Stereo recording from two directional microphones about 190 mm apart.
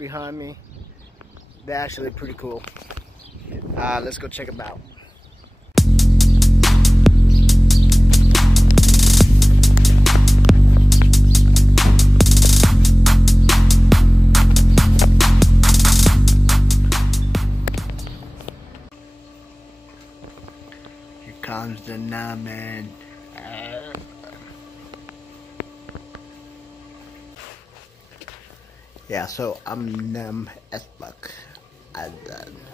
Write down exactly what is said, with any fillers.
behind me. They're actually pretty cool. Uh, let's go check them out. Here comes the Naaman. Uh, yeah, so I'm Nam Esbuk. I'm done.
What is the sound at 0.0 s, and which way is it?
Speech, 15° right (ahead or behind).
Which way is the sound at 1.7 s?
15° left (ahead or behind).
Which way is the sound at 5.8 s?
Centre (ahead or behind).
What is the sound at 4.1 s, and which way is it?
Speech, 5° left (ahead or behind).